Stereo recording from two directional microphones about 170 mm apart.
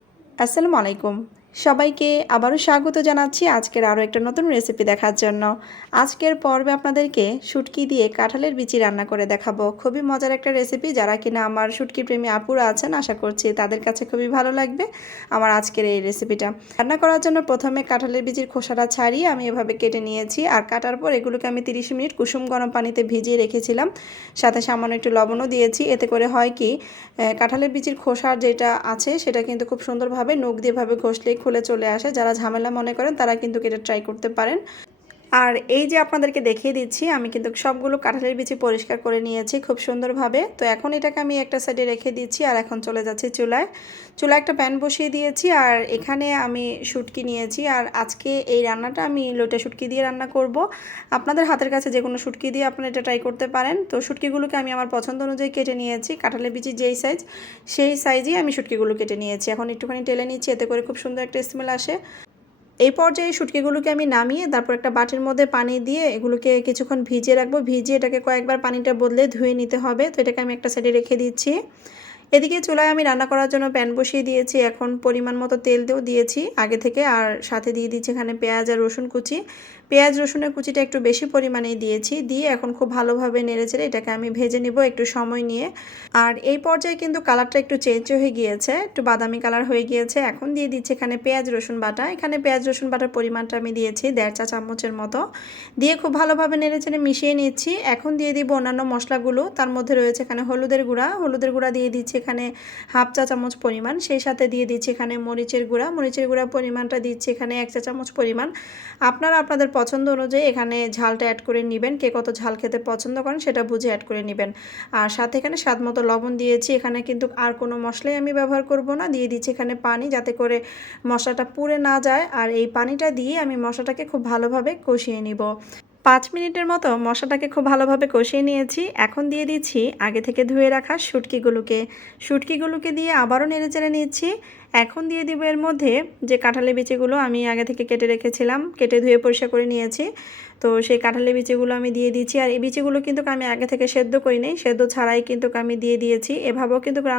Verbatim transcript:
আসসালামু আলাইকুম সবাইকে আবারও স্বাগত জানাচ্ছি আজকের আরও একটা নতুন রেসিপি দেখার জন্য। আজকের পর্বে আপনাদেরকে শুটকি দিয়ে কাঁঠালের বিচি রান্না করে দেখাবো। খুবই মজার একটা রেসিপি, যারা কিনা আমার শুটকি প্রেমী আপুরা আছেন আশা করছি তাদের কাছে খুবই ভালো লাগবে আমার আজকের এই রেসিপিটা। রান্না করার জন্য প্রথমে কাঁঠালের বিচির খোসাটা ছাড়িয়ে আমি এভাবে কেটে নিয়েছি, আর কাটার পর এগুলোকে আমি তিরিশ মিনিট কুসুম গরম পানিতে ভিজিয়ে রেখেছিলাম, সাথে সামান্য একটু লবণও দিয়েছি। এতে করে হয় কি, কাঁঠালের বিচির খোসার যেটা আছে সেটা কিন্তু খুব সুন্দরভাবে নখ দিয়ে ভাবে ঘষলেই খুলে চলে আসে। যারা ঝামেলা মনে করেন তারা কিন্তু এটা ট্রাই করতে পারেন। আর এই যে আপনাদেরকে দেখিয়ে দিচ্ছি, আমি কিন্তু সবগুলো কাঁঠালের বিচি পরিষ্কার করে নিয়েছি খুব সুন্দরভাবে। তো এখন এটাকে আমি একটা সাইডে রেখে দিচ্ছি, আর এখন চলে যাচ্ছি চুলায়। চুলায় একটা প্যান বসিয়ে দিয়েছি, আর এখানে আমি শুটকি নিয়েছি। আর আজকে এই রান্নাটা আমি লইটা শুটকি দিয়ে রান্না করব। আপনাদের হাতের কাছে যে কোনো শুটকি দিয়ে আপনারা এটা ট্রাই করতে পারেন। তো শুটকিগুলোকে আমি আমার পছন্দ অনুযায়ী কেটে নিয়েছি। কাঁঠালের বিচি যেই সাইজ সেই সাইজেই আমি শুটকিগুলো কেটে নিয়েছি। এখন একটুখানি টেলে নিচ্ছি, এতে করে খুব সুন্দর একটা স্মেল আসে। এই পর্যায়ে শুটকিগুলোকে আমি নামিয়ে তারপর একটা বাটির মধ্যে পানি দিয়ে এগুলোকে কিছুক্ষণ ভিজিয়ে রাখবো। ভিজিয়ে এটাকে কয়েকবার পানিটা বদলে ধুয়ে নিতে হবে। তো এটাকে আমি একটা সাইডে রেখে দিচ্ছি। এদিকে চুলায় আমি রান্না করার জন্য প্যান বসিয়ে দিয়েছি। এখন পরিমাণ মতো তেল দিয়েও দিয়েছি আগে থেকে, আর সাথে দিয়ে দিচ্ছি এখানে পেঁয়াজ আর রসুন কুচি। পেঁয়াজ রসুনের কুচিটা একটু বেশি পরিমাণেই দিয়েছি। দিয়ে এখন খুব ভালোভাবে নেড়েচেড়ে এটাকে আমি ভেজে নিব একটু সময় নিয়ে। আর এই পর্যায়ে কিন্তু কালারটা একটু চেঞ্জ হয়ে গিয়েছে, একটু বাদামি কালার হয়ে গিয়েছে। এখন দিয়ে দিচ্ছি এখানে পেঁয়াজ রসুন বাটা। এখানে পেঁয়াজ রসুন বাটার পরিমাণটা আমি দিয়েছি দেড় চা চামচের মতো। দিয়ে খুব ভালোভাবে নেড়েচেড়ে মিশিয়ে নিচ্ছি। এখন দিয়ে দিব অন্যান্য মশলাগুলো। তার মধ্যে রয়েছে এখানে হলুদের গুঁড়া। হলুদের গুঁড়া দিয়ে দিচ্ছি এখানে হাফ চা চামচ পরিমাণ। সেই সাথে দিয়ে দিচ্ছি এখানে মরিচের গুঁড়া। মরিচের গুঁড়া পরিমাণটা দিচ্ছি এখানে এক চা চামচ পরিমাণ। আপনারা আপনাদের পছন্দ অনুযায়ী এখানে ঝালটা অ্যাড করে নেবেন। কে কত ঝাল খেতে পছন্দ করেন সেটা বুঝে অ্যাড করে নেবেন। আর সাথে এখানে স্বাদ মতো লবণ দিয়েছি। এখানে কিন্তু আর কোনো মশলাই আমি ব্যবহার করব না। দিয়ে দিচ্ছি এখানে পানি, যাতে করে মশলাটা পুড়ে না যায়। আর এই পানিটা দিয়ে আমি মশলাটাকে খুব ভালোভাবে কষিয়ে নিব। পাঁচ মিনিটের মতো মশলাটাকে খুব ভালোভাবে কষিয়ে নিয়েছি। এখন দিয়ে দিচ্ছি আগে থেকে ধুয়ে রাখা শুটকিগুলোকে। শুটকিগুলোকে দিয়ে আবারও নেড়ে চেড়ে নিচ্ছি। এখন দিয়ে দিব এর মধ্যে যে কাঁঠালের বিচিগুলো আমি আগে থেকে কেটে রেখেছিলাম, কেটে ধুয়ে পরিষ্কার করে নিয়েছি। তো সেই কাঁঠালের বিচিগুলো আমি দিয়ে দিচ্ছি। আর এই বিচিগুলো কিন্তু আমি আগে থেকে সেদ্ধ করি নাই, সেদ্ধ ছাড়াই কিন্তু আমি দিয়ে দিয়েছি। এভাবেও কিন্তু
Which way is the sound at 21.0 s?
15° left (ahead or behind).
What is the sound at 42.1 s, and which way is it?
A woman's voice, 20° left (ahead or behind).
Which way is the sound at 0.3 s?
25° left (ahead or behind).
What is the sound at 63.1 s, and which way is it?
A woman's voice, 20° left (ahead or behind).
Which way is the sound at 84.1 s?
20° left (ahead or behind).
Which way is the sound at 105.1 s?
25° left (ahead or behind).